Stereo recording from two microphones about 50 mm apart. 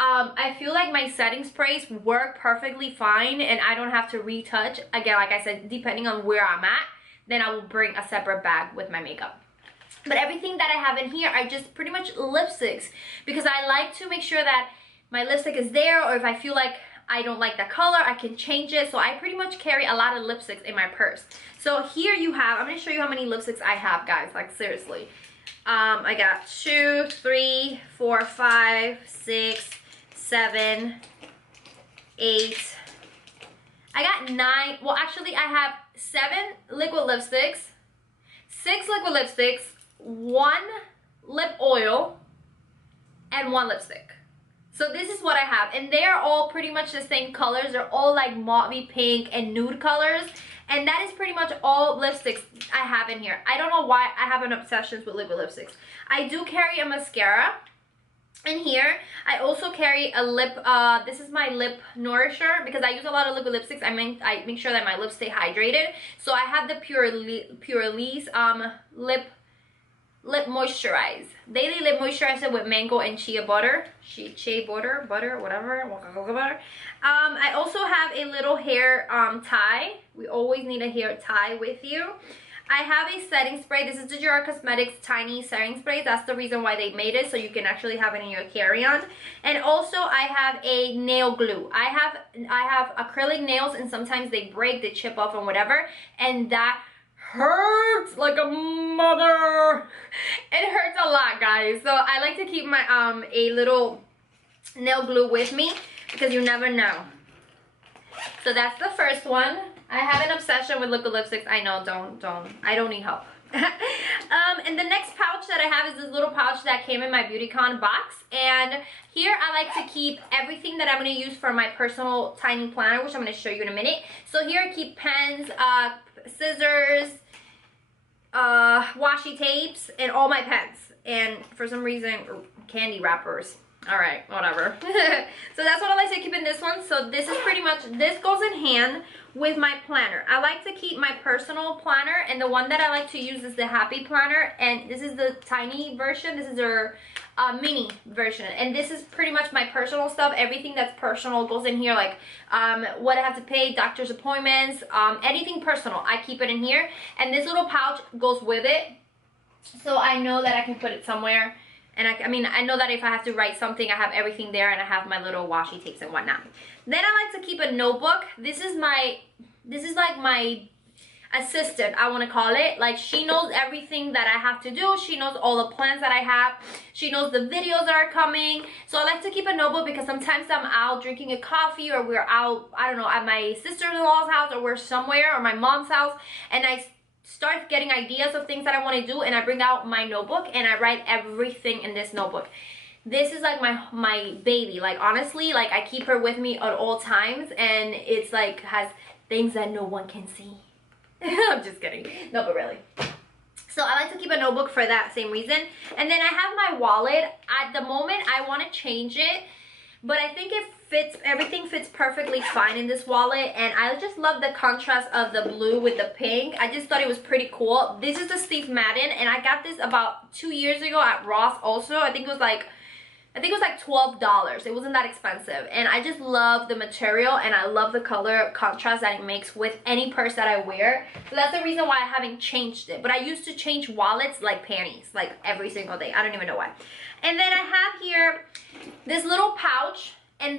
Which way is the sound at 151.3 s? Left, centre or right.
Right.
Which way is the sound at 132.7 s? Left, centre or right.
Right.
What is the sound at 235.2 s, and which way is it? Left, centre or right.
A woman's voice, centre.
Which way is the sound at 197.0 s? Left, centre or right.
Right.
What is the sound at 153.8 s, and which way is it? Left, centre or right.
A woman's voice, right.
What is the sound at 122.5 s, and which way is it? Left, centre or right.
A woman's voice, right.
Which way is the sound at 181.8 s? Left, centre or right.
Centre.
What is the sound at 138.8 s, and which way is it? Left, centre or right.
A woman's voice, centre.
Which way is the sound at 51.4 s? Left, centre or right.
Right.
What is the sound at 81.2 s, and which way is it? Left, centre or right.
A woman's voice, right.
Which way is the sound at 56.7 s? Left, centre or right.
Right.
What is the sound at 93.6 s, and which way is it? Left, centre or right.
A woman's voice, centre.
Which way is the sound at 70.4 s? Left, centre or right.
Right.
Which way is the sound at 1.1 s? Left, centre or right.
Right.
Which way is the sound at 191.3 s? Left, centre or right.
Right.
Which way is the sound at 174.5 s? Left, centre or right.
Right.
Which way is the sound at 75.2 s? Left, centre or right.
Centre.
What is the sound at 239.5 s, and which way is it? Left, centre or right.
A woman's voice, centre.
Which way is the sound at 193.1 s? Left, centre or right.
Right.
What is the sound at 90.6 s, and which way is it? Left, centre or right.
A woman's voice, right.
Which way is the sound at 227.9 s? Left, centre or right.
Centre.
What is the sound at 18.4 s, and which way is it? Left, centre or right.
A woman's voice, right.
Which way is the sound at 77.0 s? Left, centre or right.
Centre.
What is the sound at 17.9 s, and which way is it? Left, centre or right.
A woman's voice, centre.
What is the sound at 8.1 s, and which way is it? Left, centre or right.
A woman's voice, right.